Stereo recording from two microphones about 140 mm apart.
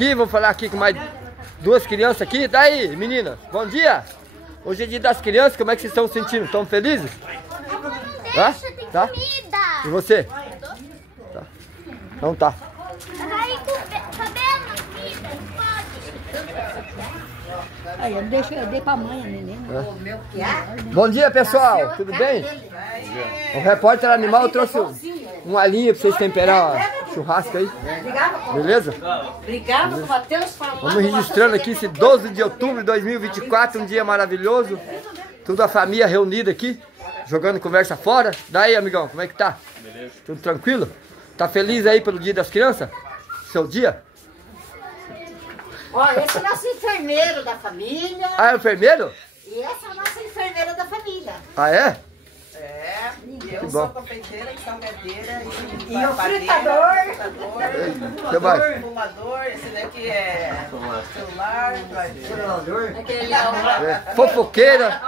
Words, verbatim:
Aqui, vou falar aqui com mais duas crianças aqui. Daí, meninas, bom dia. Hoje é dia das crianças, como é que vocês estão se sentindo? Estão felizes? Tá? Tá? E você? Tá. Não tá. Aí, eu deixo, eu dei pra mãe, neném. É. Bom dia, pessoal. Tudo bem? O repórter animal trouxe um alhinho pra vocês temperar o churrasco aí. Beleza? Obrigado, Matheus. Vamos registrando aqui esse doze de outubro de dois mil e vinte e quatro, um dia maravilhoso. Toda a família reunida aqui, jogando conversa fora. Daí, amigão, como é que tá? Beleza. Tudo tranquilo? Tá feliz aí pelo dia das crianças? Seu dia? Olha, esse é o nosso enfermeiro da família. Ah, é o enfermeiro? E essa é a nossa enfermeira da família. Ah, é? É, eu sou confeiteira, salgadeira e, e o fritador. Fritador, fumador, esse daqui é celular, celular. Aquele é o... é, fofoqueira.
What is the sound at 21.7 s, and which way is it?
Speech, 25° left (ahead or behind).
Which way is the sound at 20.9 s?
25° left (ahead or behind).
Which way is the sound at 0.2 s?
5° left (ahead or behind).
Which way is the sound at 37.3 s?
5° right (ahead or behind).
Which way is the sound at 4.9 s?
15° left (ahead or behind).